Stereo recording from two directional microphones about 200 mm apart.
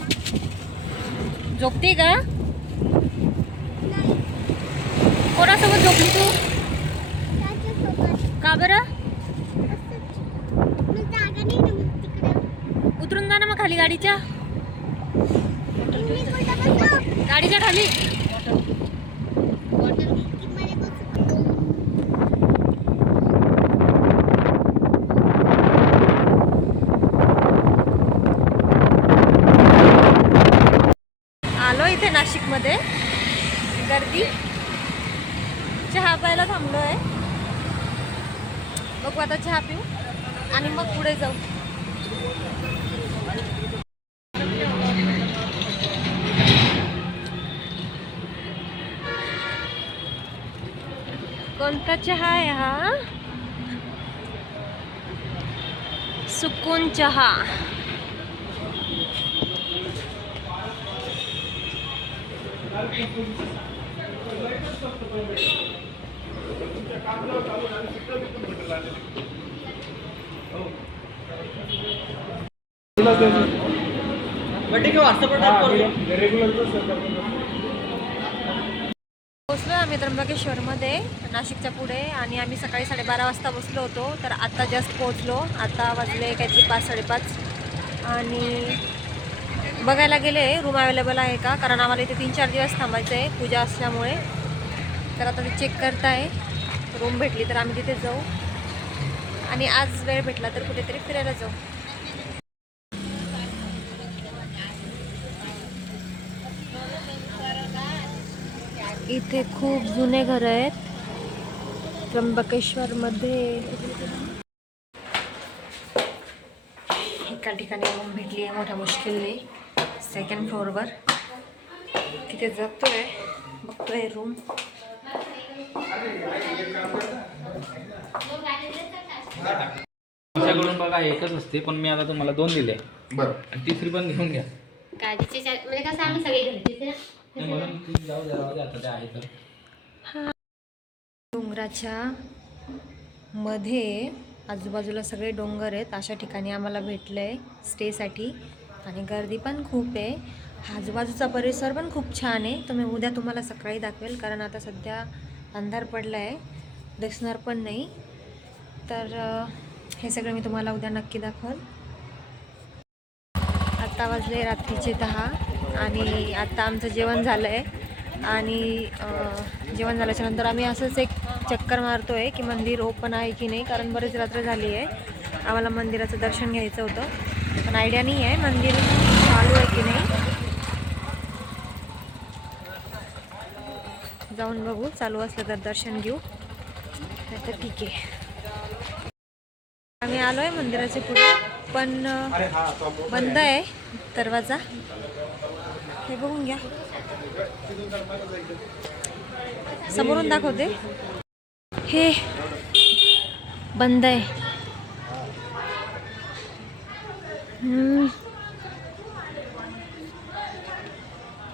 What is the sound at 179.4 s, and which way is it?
Speech, 10° left (ahead or behind).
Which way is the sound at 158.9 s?
5° right (ahead or behind).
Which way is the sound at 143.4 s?
Centre (ahead or behind).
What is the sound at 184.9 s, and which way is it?
Speech, 5° right (ahead or behind).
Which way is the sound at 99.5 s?
Centre (ahead or behind).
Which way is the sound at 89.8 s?
Centre (ahead or behind).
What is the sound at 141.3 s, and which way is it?
A woman's voice, 5° right (ahead or behind).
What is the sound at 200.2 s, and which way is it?
Speech, centre (ahead or behind).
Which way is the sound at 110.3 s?
5° right (ahead or behind).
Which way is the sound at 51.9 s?
5° left (ahead or behind).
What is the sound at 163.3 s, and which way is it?
Vehicle, 20° left (ahead or behind).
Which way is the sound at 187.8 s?
5° right (ahead or behind).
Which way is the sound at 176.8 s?
50° left (ahead or behind).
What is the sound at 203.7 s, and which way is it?
Speech, 5° left (ahead or behind).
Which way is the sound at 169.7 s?
5° right (ahead or behind).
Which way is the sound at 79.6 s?
5° left (ahead or behind).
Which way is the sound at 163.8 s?
Centre (ahead or behind).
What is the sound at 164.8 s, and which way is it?
Speech, centre (ahead or behind).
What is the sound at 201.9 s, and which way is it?
Speech, 5° left (ahead or behind).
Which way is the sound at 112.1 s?
15° left (ahead or behind).